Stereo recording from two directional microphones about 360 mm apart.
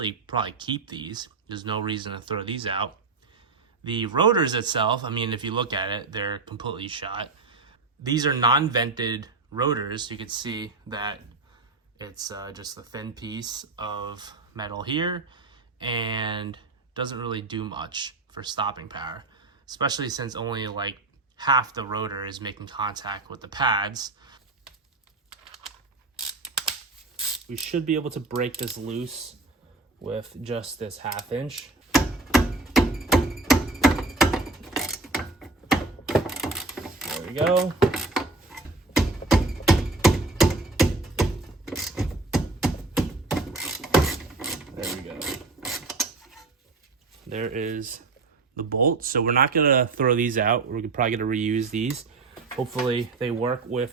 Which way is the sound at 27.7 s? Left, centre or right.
Centre.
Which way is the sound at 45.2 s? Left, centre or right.
Centre.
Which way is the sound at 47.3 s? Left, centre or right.
Centre.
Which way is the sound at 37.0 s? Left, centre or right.
Centre.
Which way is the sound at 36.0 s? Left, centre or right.
Centre.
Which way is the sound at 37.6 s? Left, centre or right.
Centre.